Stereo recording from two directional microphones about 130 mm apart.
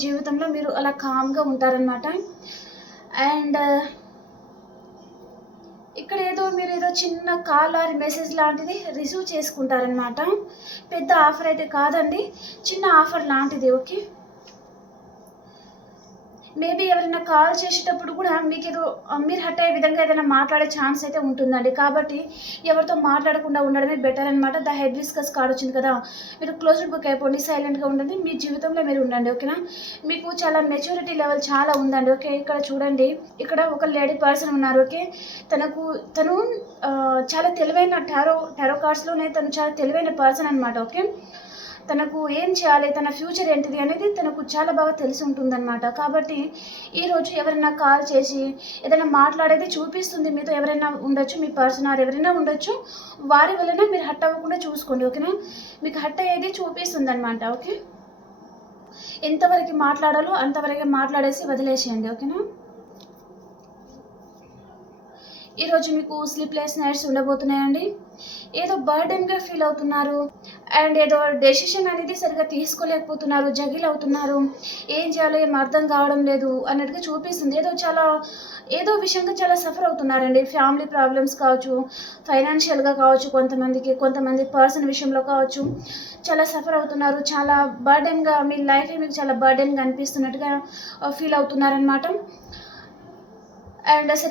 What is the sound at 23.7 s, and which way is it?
A woman's voice, 30° right (ahead or behind).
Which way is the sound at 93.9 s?
30° right (ahead or behind).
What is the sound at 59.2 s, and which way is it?
A woman's voice, 25° right (ahead or behind).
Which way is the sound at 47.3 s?
30° right (ahead or behind).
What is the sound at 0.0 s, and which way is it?
A woman's voice, 20° right (ahead or behind).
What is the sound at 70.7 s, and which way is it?
A woman's voice, 25° right (ahead or behind).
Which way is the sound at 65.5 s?
25° right (ahead or behind).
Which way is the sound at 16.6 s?
25° right (ahead or behind).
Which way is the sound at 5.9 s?
30° right (ahead or behind).